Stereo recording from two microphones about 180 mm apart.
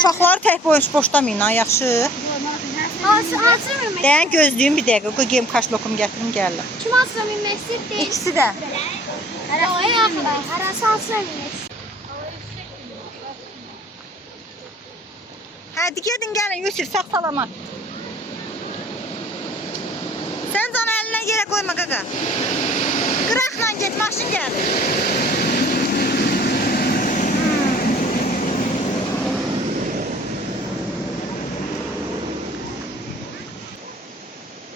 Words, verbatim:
Uşaqları tək boyunç boşlamayın ha, yaxşı. Hansı, hansı minmək? Deyən gözlüyüm bir dəqiqə, qoyayım kaş lokum gətirim gəlirəm. Kim hansına minmək istəyir deyil? İkisi də. Hərəsi yaxıda, hərəsi hansına minmək istəyir? Hadi gedin gəlin Yusuf, sağ salamat. Sən canı əlindən yerə qoyma qaqa. Qıraqla get, maşın gəlir.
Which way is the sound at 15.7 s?
15° left (ahead or behind).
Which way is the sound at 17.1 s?
20° right (ahead or behind).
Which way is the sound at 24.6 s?
50° left (ahead or behind).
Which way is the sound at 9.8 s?
25° right (ahead or behind).